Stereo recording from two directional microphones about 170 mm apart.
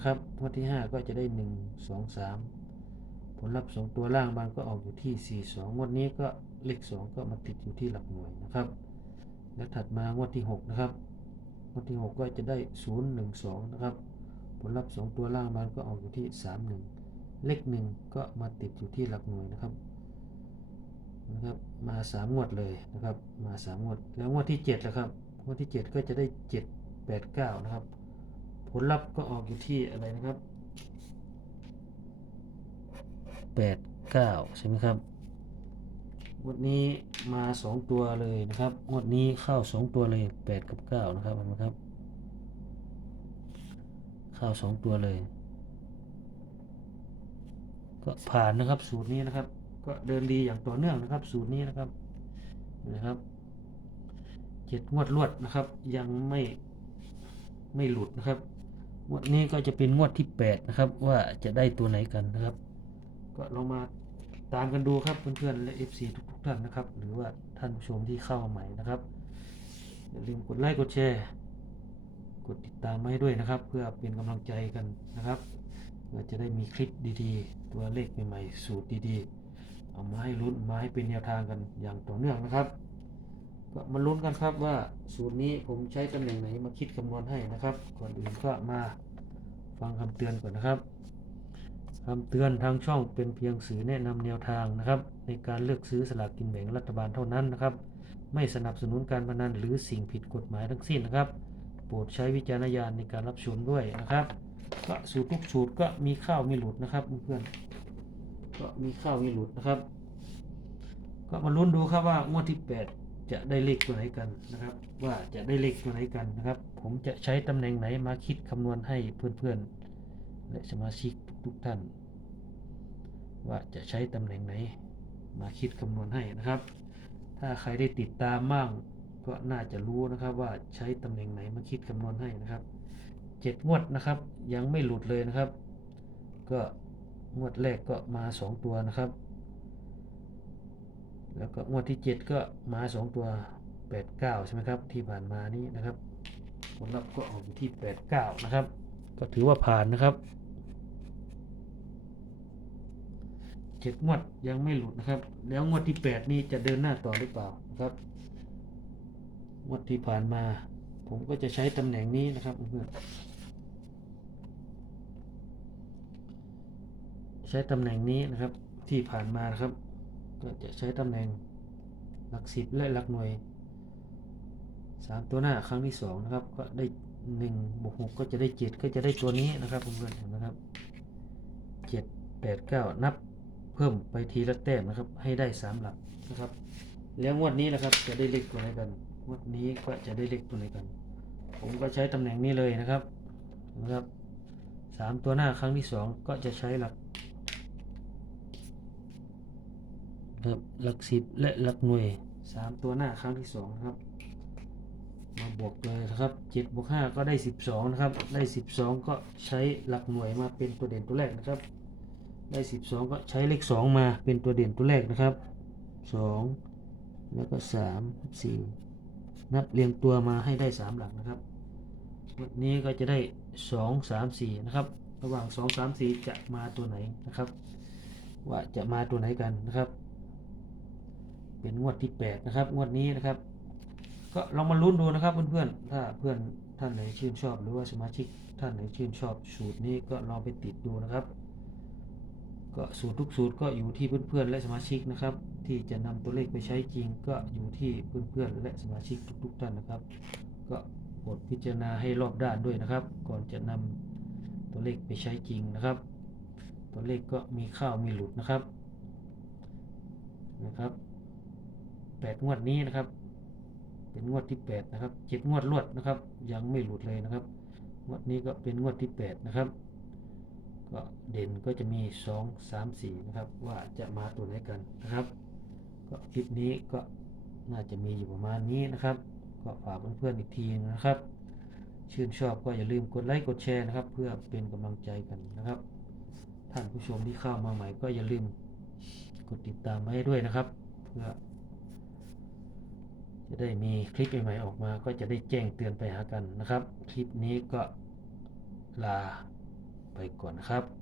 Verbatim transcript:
ครับงวดที่ห้าก็จะได้หนึ่ง สอง สามผลลัพธ์สองตัวล่างบางก็ออกอยู่ที่สี่ สองงวดนี้ก็เลขสองก็มาติดอยู่ที่หลักหน่วยนะครับและถัดมางวดที่หกนะครับงวดที่หกก็จะได้ศูนย์ หนึ่ง สองนะครับผลลัพธ์สองตัวล่างบางก็ออกอยู่ที่สาม หนึ่งเลขหนึ่งก็มาติดอยู่ที่หลักหน่วยนะครับนะครับมาสามงวดเลยนะครับมาสามงวดแล้วงวดที่เจ็ดนะครับงวดที่เจ็ดก็จะได้เจ็ด แปด เก้านะครับผลลัพธ์ก็ออกอยู่ที่อะไรนะครับแปด เก้าใช่ไหมครับงวดนี้มาสองตัวเลยนะครับงวดนี้เข้าสองตัวเลยแปดกับเก้านะครับเห็นไหมครับเข้าสองตัวเลยก็ผ่านนะครับสูตรนี้นะครับก็เดินดีอย่างต่อเนื่องนะครับสูตรนี้นะครับนะครับเจ็ดงวดรวดนะครับยังไม่ไม่หลุดนะครับงวดนี้ก็จะเป็นงวดที่แปดนะครับว่าจะได้ตัวไหนกันนะครับก็ลองมาตามกันดูครับเพื่อนๆและ เอฟ ซี ทุกๆท่านนะครับหรือว่าท่านผู้ชมที่เข้ามาใหม่นะครับอย่าลืมกดไลค์กดแชร์กดติดตามมาให้ด้วยนะครับเพื่อเป็นกำลังใจกันนะครับเพื่อจะได้มีคลิปดีๆตัวเลขใหม่ๆสูตรดีๆเอามาให้ลุ้นมาให้เป็นแนวทางกันอย่างต่อเนื่องนะครับก็มาลุ้นกันครับว่าสูตรนี้ผมใช้ตำแหน่งไหนมาคิดคำนวณให้นะครับก่อนอื่นก็มาฟังคำเตือนก่อนนะครับคำเตือนทางช่องเป็นเพียงสื่อแนะนำแนวทางนะครับในการเลือกซื้อสลากกินแบ่งรัฐบาลเท่านั้นนะครับไม่สนับสนุนการพนันหรือสิ่งผิดกฎหมายทั้งสิ้นนะครับโปรดใช้วิจารณญาณในการรับชมด้วยนะครับก็สูตรทุกสูตรก็มีเข้ามีหลุดนะครับเพื่อนๆก็มีเข้ามีหลุดนะครับก็มาลุ้นดูครับว่างวดที่แปดจะได้เลขตัวไหนกันนะครับว่าจะได้เลขตัวไหนกันนะครับผมจะใช้ตำแหน่งไหนมาคิดคำนวณให้เพื่อนๆและสมาชิกทุกๆท่านว่าจะใช้ตำแหน่งไหนมาคิดคำนวณให้นะครับถ้าใครได้ติดตามมั่งก็น่าจะรู้นะครับว่าใช้ตำแหน่งไหนมาคิดคำนวณให้นะครับเจ็ดงวดนะครับยังไม่หลุดเลยนะครับก็งวดแรกก็มาสองตัวนะครับแล้วก็งวดที่เจ็ดก็มาสองตัวแปด เก้าใช่ไหมครับที่ผ่านมานี้นะครับผลลัพธ์ก็ออกอยู่ที่แปด เก้านะครับก็ถือว่าผ่านนะครับเจ็ดงวดยังไม่หลุดนะครับแล้วงวดที่แปดนี้จะเดินหน้าต่อหรือเปล่านะครับงวดที่ผ่านมาผมก็จะใช้ตำแหน่งนี้นะครับเพื่อน ใช้ตำแหน่งนี้นะครับที่ผ่านมานะครับก็จะใช้ตำแหน่งหลักสิบและหลักหน่วยสามตัวหน้าครั้งที่สองนะครับก็ได้หนึ่งบวกหกก็จะได้เจ็ดก็จะได้ตัวนี้นะครับเพื่อนๆเห็นไหมครับเจ็ดแปดเก้านับเพิ่มไปทีละแต้มนะครับให้ได้สามหลักนะครับแล้วงวดนี้นะครับจะได้เลขตัวไหนกันงวดนี้ก็จะได้เลขตัวไหนกันผมก็ใช้ตำแหน่งนี้เลยนะครับนะครับสามตัวหน้าครั้งที่สองก็จะใช้หลักครับหลักสิบและหลักหน่วยสามตัวหน้าครั้งที่สองนะครับมาบวกเลยนะครับเจ็ดบวกห้าก็ได้สิบสองนะครับได้สิบสองก็ใช้หลักหน่วยมาเป็นตัวเด่นตัวแรกนะครับได้สิบสองก็ใช้เลขสองมาเป็นตัวเด่นตัวแรกนะครับสองแล้วก็สาม สี่นับเรียงตัวมาให้ได้สามหลักนะครับวันนี้ก็จะได้สอง สาม สี่นะครับระหว่างสอง สาม สี่จะมาตัวไหนนะครับว่าจะมาตัวไหนกันนะครับเป็นงวดที่แปดนะครับงวดนี้นะครับก็ลองมาลุ้นดูนะครับเพื่อนๆถ้าเพื่อนท่านไหนชื่นชอบหรือว่าสมาชิกท่านไหนชื่นชอบสูตรนี้ก็ลองไปติดดูนะครับก็สูตรทุกสูตรก็อยู่ที่เพื่อนๆและสมาชิกนะครับที่จะนำตัวเลขไปใช้จริงก็อยู่ที่เพื่อนๆและสมาชิกทุกๆท่านนะครับก็โปรดพิจารณาให้รอบด้านด้วยนะครับก่อนจะนำตัวเลขไปใช้จริงนะครับตัวเลขก็มีเข้ามีหลุดนะครับนะครับแปดงวดนี้นะครับเป็นงวดที่แปดนะครับเจ็ดงวดรวดนะครับยังไม่หลุดเลยนะครับงวดนี้ก็เป็นงวดที่แปดนะครับก็เด่นก็จะมีสอง สาม สี่นะครับว่าจะมาตัวไหนกันนะครับก็คลิปนี้ก็น่าจะมีอยู่ประมาณนี้นะครับก็ฝากเพื่อนๆอีกทีนะครับชื่นชอบก็อย่าลืมกดไลค์กดแชร์นะครับเพื่อเป็นกำลังใจกันนะครับท่านผู้ชมที่เข้ามาใหม่ก็อย่าลืมกดติดตามไว้ด้วยนะครับเพื่อจะได้มีคลิปใหม่ๆออกมาก็จะได้แจ้งเตือนไปหากันนะครับคลิปนี้ก็ลาไปก่อนนะครับ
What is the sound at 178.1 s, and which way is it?
Speech, 20° right (ahead or behind).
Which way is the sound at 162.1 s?
35° right (ahead or behind).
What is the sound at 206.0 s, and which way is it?
Speech, 25° right (ahead or behind).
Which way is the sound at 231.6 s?
20° right (ahead or behind).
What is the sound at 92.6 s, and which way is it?
Speech, 10° right (ahead or behind).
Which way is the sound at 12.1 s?
15° right (ahead or behind).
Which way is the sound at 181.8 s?
10° right (ahead or behind).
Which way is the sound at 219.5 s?
20° right (ahead or behind).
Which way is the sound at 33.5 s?
55° right (ahead or behind).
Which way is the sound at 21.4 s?
20° right (ahead or behind).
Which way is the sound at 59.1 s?
25° right (ahead or behind).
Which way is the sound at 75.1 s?
15° right (ahead or behind).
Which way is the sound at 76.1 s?
15° right (ahead or behind).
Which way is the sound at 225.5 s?
15° right (ahead or behind).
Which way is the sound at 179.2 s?
35° right (ahead or behind).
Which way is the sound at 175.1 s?
15° right (ahead or behind).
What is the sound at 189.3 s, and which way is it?
Speech, 10° right (ahead or behind).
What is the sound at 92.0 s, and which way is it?
Speech, 10° right (ahead or behind).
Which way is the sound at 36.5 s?
20° right (ahead or behind).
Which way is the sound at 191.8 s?
15° right (ahead or behind).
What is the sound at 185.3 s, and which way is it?
Speech, 10° right (ahead or behind).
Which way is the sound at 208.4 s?
20° right (ahead or behind).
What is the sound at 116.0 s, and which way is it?
Speech, 15° right (ahead or behind).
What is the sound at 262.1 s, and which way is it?
Speech, 5° right (ahead or behind).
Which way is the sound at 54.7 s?
10° right (ahead or behind).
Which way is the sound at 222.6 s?
10° right (ahead or behind).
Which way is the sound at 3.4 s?
10° right (ahead or behind).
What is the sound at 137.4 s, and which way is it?
Speech, 10° right (ahead or behind).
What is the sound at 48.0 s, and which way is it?
Speech, 50° right (ahead or behind).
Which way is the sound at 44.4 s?
55° right (ahead or behind).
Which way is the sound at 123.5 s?
5° right (ahead or behind).